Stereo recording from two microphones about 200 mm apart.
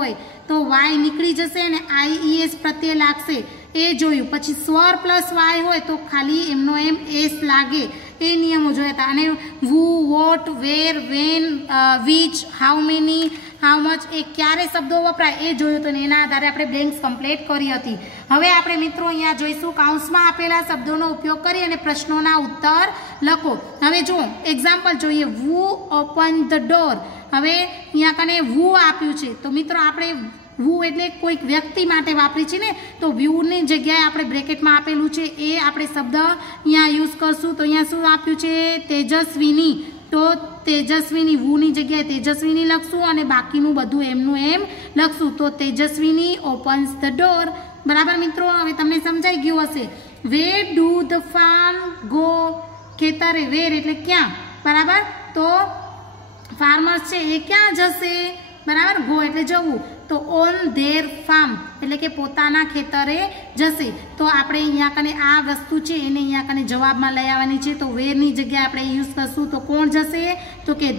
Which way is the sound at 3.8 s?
60° left (ahead or behind).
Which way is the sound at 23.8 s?
50° left (ahead or behind).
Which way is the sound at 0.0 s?
55° left (ahead or behind).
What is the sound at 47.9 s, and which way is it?
A woman's voice, 55° left (ahead or behind).